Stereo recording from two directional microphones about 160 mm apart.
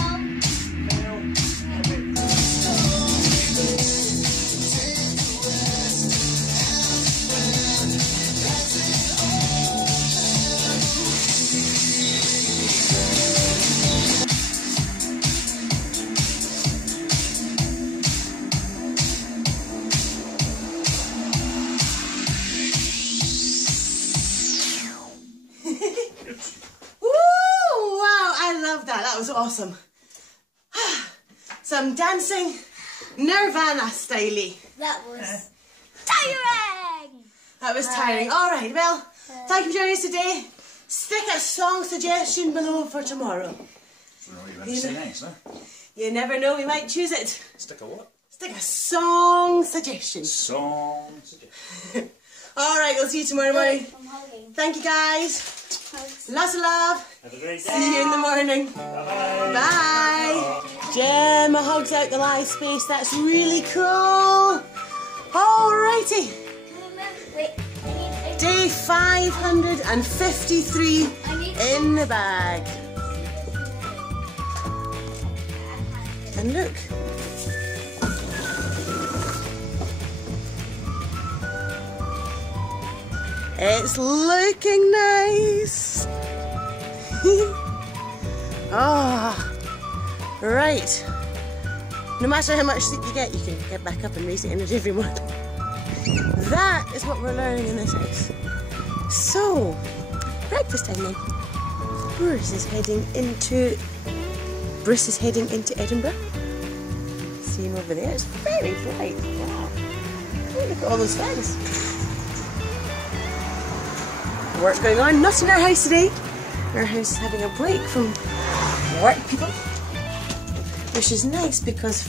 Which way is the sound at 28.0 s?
5° right (ahead or behind).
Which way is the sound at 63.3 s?
25° left (ahead or behind).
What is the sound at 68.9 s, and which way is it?
Music, 15° left (ahead or behind).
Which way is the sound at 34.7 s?
20° left (ahead or behind).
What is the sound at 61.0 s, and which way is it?
Music, 30° left (ahead or behind).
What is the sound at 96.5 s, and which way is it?
Speech, 5° left (ahead or behind).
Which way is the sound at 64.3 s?
10° left (ahead or behind).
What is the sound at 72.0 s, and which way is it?
Speech, 5° left (ahead or behind).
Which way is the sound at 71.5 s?
10° left (ahead or behind).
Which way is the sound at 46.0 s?
Centre (ahead or behind).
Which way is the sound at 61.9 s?
35° left (ahead or behind).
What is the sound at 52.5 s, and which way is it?
Speech, centre (ahead or behind).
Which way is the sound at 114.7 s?
5° left (ahead or behind).